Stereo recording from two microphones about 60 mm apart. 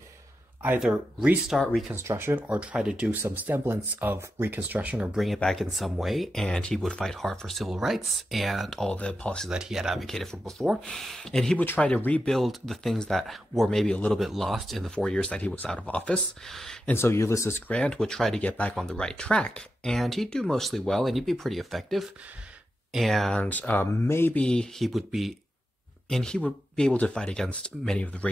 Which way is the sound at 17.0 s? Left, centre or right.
Left.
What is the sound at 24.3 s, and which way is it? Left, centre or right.
Speech, centre.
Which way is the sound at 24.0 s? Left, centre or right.
Left.